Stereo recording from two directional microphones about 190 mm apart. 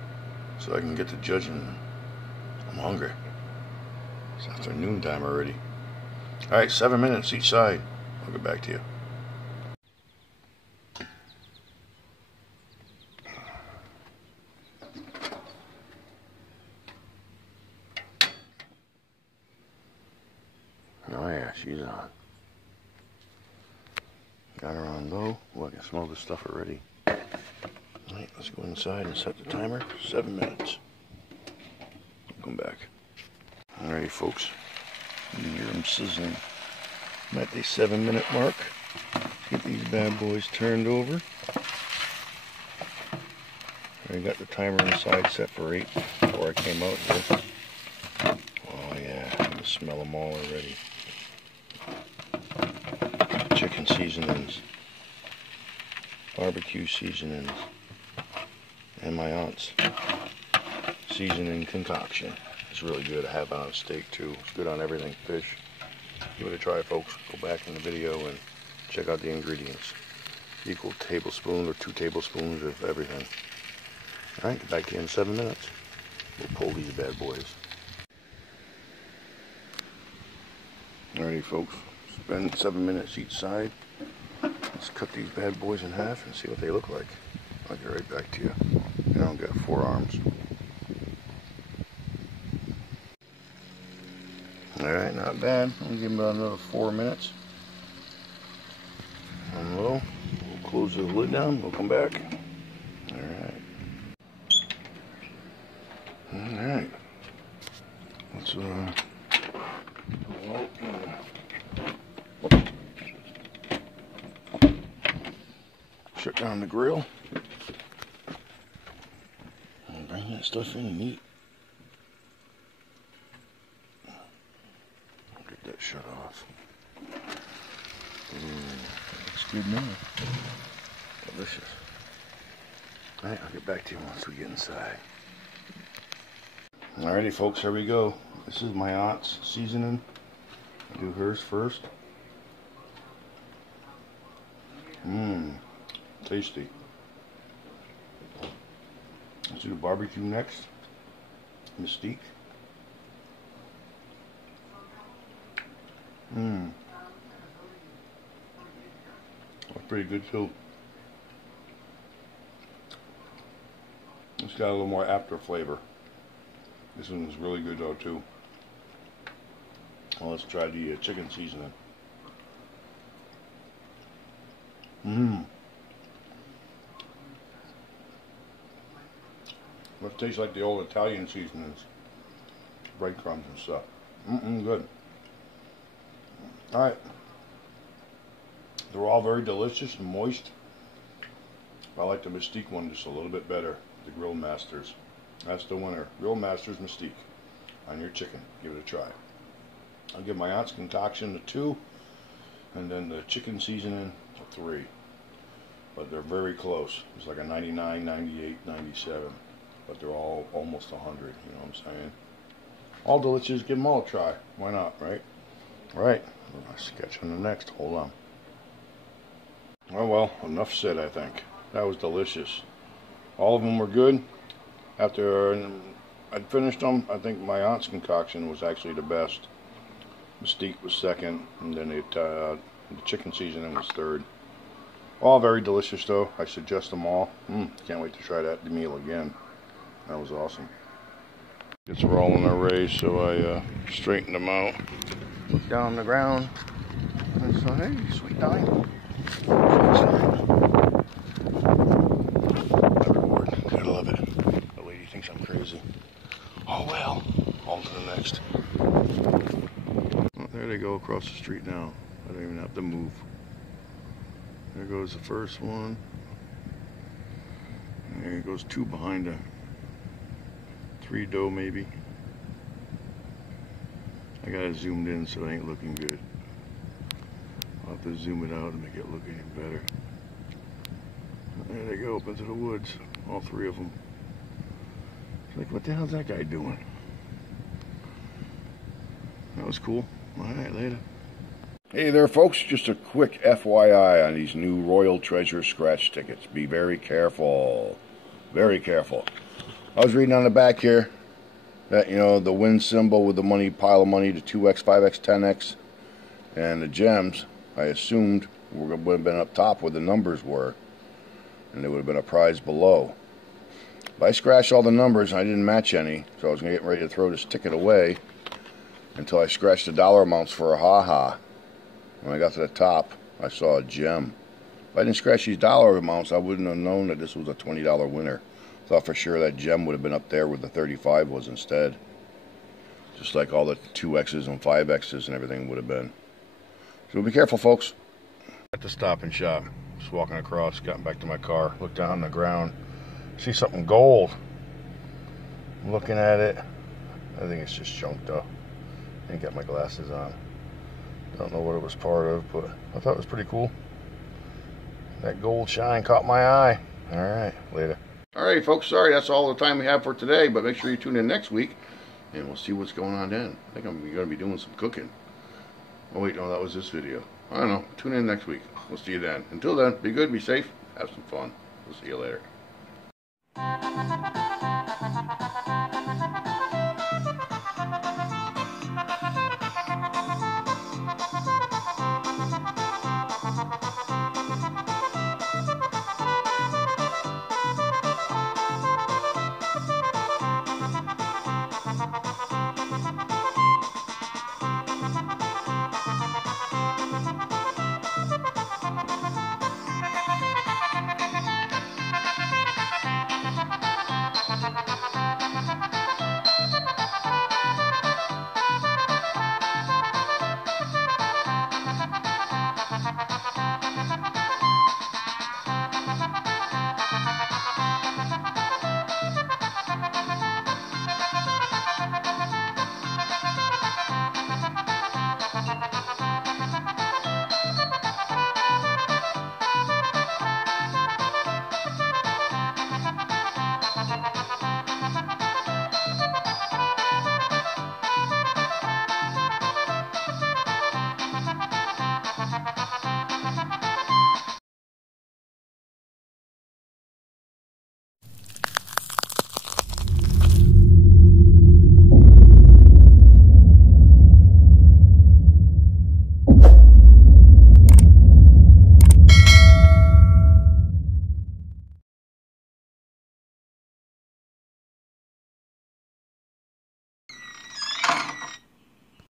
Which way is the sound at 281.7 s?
5° left (ahead or behind).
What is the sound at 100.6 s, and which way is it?
Speech, 15° left (ahead or behind).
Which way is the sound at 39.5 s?
5° right (ahead or behind).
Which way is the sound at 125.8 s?
15° right (ahead or behind).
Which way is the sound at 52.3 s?
10° left (ahead or behind).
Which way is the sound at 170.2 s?
20° left (ahead or behind).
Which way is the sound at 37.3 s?
Centre (ahead or behind).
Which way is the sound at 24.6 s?
15° left (ahead or behind).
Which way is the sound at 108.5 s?
5° right (ahead or behind).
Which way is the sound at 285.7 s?
15° left (ahead or behind).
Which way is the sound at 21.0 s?
10° right (ahead or behind).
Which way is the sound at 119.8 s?
30° right (ahead or behind).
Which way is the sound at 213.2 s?
30° left (ahead or behind).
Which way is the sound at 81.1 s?
10° right (ahead or behind).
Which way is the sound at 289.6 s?
5° left (ahead or behind).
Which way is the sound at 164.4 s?
25° left (ahead or behind).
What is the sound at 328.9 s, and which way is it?
Speech, centre (ahead or behind).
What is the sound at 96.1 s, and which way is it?
Speech, 25° right (ahead or behind).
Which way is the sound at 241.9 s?
Centre (ahead or behind).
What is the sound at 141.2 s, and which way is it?
Speech, 20° left (ahead or behind).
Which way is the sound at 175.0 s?
20° left (ahead or behind).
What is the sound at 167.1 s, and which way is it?
Speech, 25° left (ahead or behind).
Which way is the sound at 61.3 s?
Centre (ahead or behind).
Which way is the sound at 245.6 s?
10° right (ahead or behind).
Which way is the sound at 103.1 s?
10° left (ahead or behind).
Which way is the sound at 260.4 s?
Centre (ahead or behind).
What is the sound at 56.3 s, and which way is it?
Speech, centre (ahead or behind).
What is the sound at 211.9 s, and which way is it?
Speech, 30° left (ahead or behind).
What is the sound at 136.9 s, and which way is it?
Speech, 25° left (ahead or behind).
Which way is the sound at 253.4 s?
Centre (ahead or behind).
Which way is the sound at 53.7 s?
Centre (ahead or behind).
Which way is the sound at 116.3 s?
Centre (ahead or behind).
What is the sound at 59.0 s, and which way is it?
Speech, centre (ahead or behind).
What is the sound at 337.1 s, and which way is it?
Speech, centre (ahead or behind).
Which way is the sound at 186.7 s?
25° left (ahead or behind).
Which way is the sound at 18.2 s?
20° right (ahead or behind).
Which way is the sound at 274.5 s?
5° left (ahead or behind).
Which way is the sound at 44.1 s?
5° right (ahead or behind).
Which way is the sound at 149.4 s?
15° left (ahead or behind).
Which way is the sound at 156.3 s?
20° left (ahead or behind).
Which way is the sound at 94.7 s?
5° right (ahead or behind).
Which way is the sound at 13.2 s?
10° right (ahead or behind).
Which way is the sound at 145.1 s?
20° left (ahead or behind).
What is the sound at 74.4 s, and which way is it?
Speech, centre (ahead or behind).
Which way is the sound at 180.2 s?
25° left (ahead or behind).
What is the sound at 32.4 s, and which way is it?
Speech, 10° left (ahead or behind).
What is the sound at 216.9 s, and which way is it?
Speech, 20° left (ahead or behind).